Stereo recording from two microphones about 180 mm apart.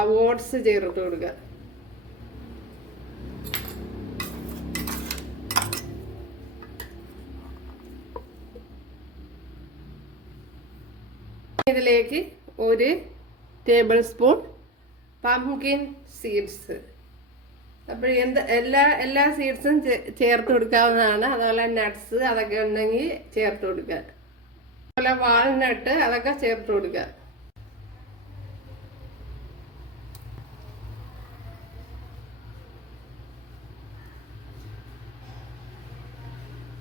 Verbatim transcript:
Oats ചേർത്ത് കൊടുക്കുക. ഇതിലേക്ക് ഒരു ടേബിൾ സ്പൂൺ പംകിൻ സീഡ്സ്. അപ്പോൾ എന്ത് എല്ലാ എല്ലാ സീഡ്സും ചേർത്ത് കൊടുക്കാവുന്നതാണ്. അതുപോലെ നട്ട്സ് അതൊക്കെ ഉണ്ടെങ്കിൽ ചേർത്ത് കൊടുക്കുക. അതുപോലെ വാൾനട്ട് അതൊക്കെ ചേർത്ത് കൊടുക്കുക.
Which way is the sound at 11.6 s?
55° right (ahead or behind).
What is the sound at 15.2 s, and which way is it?
A woman's voice, 50° right (ahead or behind).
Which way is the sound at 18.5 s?
65° right (ahead or behind).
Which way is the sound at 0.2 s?
55° right (ahead or behind).